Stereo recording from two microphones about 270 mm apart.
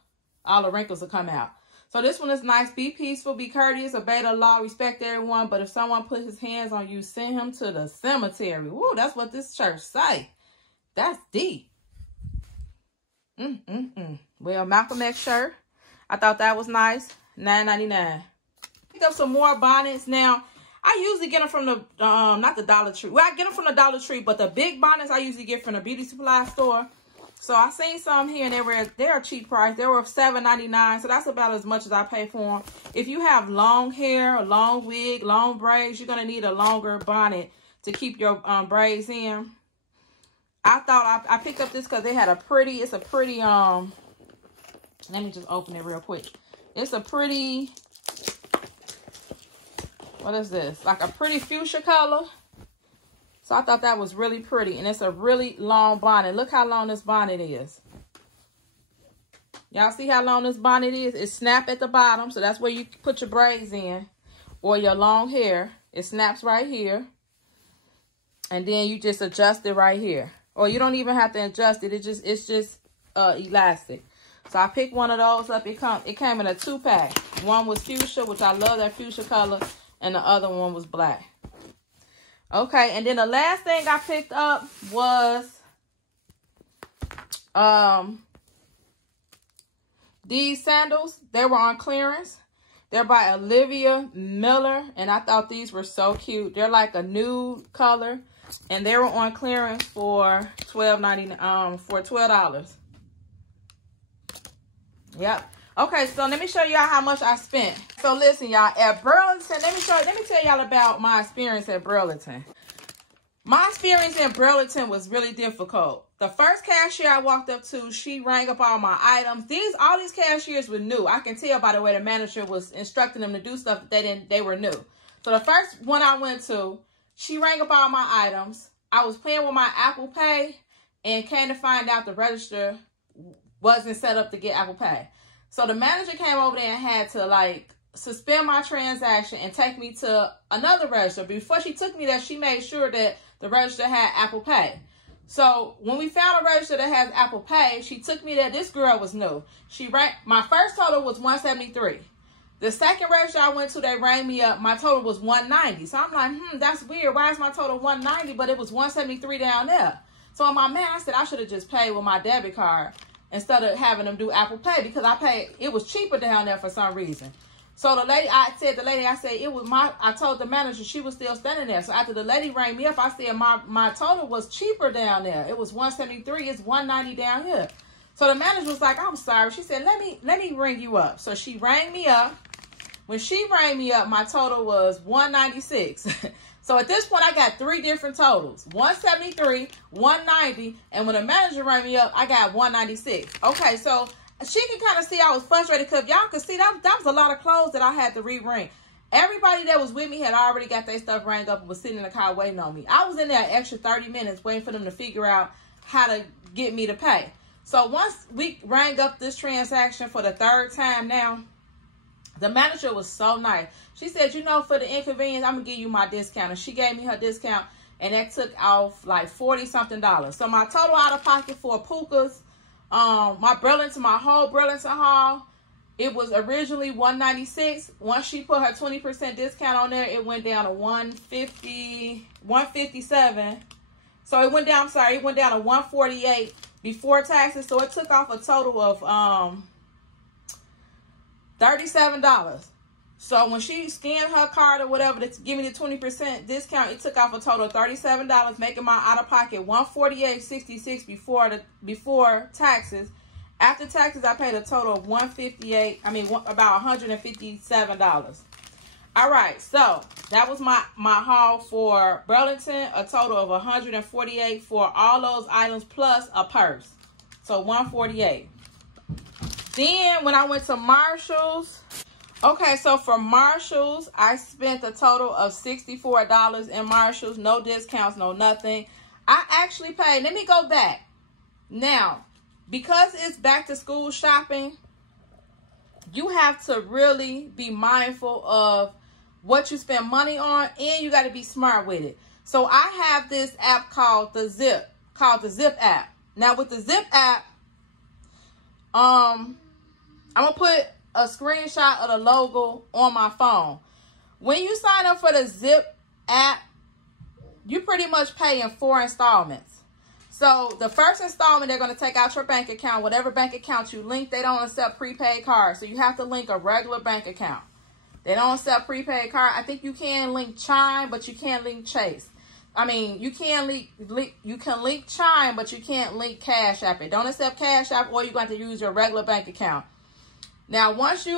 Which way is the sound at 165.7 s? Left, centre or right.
Left.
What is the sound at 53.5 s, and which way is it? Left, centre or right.
Speech, centre.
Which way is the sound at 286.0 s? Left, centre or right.
Centre.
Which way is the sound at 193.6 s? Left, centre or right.
Left.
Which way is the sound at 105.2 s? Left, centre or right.
Centre.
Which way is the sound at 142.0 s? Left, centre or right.
Left.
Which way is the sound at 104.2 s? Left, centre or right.
Centre.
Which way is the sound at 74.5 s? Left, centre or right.
Centre.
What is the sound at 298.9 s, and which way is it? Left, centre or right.
A woman's voice, centre.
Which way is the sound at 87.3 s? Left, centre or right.
Centre.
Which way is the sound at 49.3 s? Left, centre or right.
Left.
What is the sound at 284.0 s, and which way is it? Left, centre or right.
Speech, left.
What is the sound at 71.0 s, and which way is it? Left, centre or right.
Speech, centre.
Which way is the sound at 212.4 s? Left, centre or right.
Left.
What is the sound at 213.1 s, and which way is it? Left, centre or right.
A woman's voice, left.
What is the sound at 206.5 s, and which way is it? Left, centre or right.
A woman's voice, left.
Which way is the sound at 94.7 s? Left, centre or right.
Centre.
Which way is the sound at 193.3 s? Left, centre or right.
Left.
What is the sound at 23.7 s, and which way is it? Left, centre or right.
Speech, left.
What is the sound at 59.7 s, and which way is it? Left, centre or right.
A woman's voice, left.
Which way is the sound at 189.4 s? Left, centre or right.
Left.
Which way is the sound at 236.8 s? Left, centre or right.
Left.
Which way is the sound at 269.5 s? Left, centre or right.
Centre.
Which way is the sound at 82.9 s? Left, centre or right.
Centre.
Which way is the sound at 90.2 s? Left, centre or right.
Centre.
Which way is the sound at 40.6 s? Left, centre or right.
Left.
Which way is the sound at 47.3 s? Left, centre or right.
Left.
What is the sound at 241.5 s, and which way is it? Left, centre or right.
Speech, left.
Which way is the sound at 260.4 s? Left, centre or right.
Left.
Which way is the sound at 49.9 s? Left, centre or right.
Centre.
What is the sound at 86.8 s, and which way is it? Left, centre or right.
Music, centre.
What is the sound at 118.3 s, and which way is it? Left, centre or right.
A woman's voice, left.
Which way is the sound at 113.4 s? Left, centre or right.
Left.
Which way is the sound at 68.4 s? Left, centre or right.
Centre.